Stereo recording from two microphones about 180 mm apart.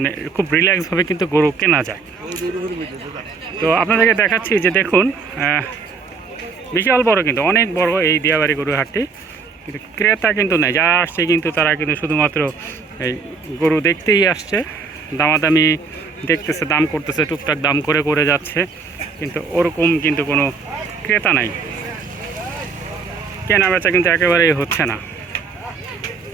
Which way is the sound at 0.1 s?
15° left (ahead or behind).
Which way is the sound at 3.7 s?
10° left (ahead or behind).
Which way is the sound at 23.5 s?
10° left (ahead or behind).